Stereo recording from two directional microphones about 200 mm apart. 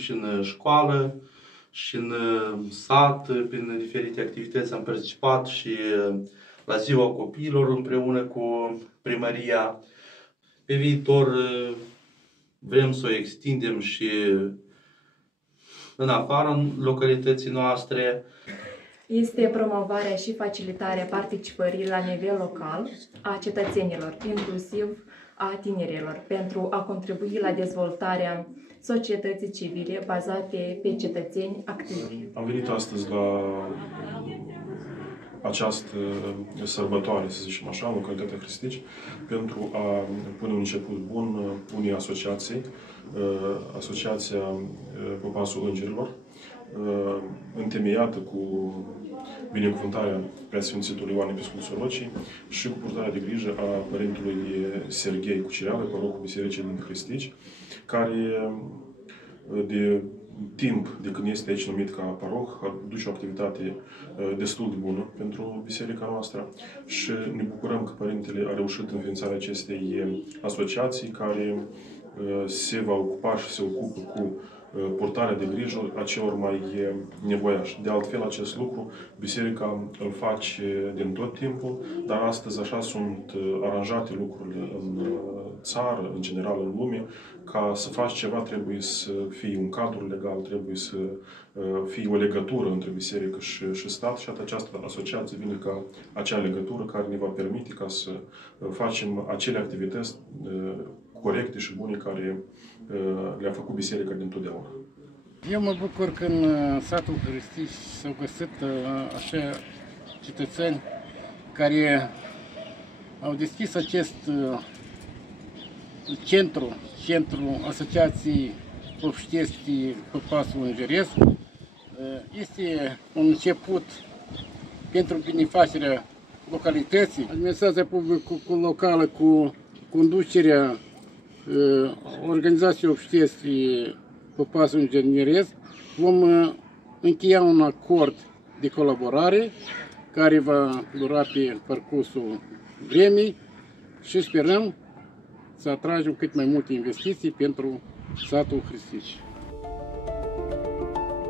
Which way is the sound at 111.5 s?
Centre (ahead or behind).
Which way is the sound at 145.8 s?
Centre (ahead or behind).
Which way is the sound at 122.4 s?
Centre (ahead or behind).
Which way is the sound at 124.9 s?
Centre (ahead or behind).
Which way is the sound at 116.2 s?
Centre (ahead or behind).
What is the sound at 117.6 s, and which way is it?
Speech, 5° right (ahead or behind).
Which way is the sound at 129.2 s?
5° right (ahead or behind).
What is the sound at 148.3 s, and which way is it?
Speech, 20° right (ahead or behind).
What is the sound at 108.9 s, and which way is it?
Speech, 5° right (ahead or behind).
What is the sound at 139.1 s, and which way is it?
Speech, centre (ahead or behind).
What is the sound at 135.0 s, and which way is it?
Speech, centre (ahead or behind).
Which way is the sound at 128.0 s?
15° right (ahead or behind).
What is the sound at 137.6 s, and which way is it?
Speech, 5° right (ahead or behind).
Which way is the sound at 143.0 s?
5° right (ahead or behind).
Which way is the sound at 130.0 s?
5° right (ahead or behind).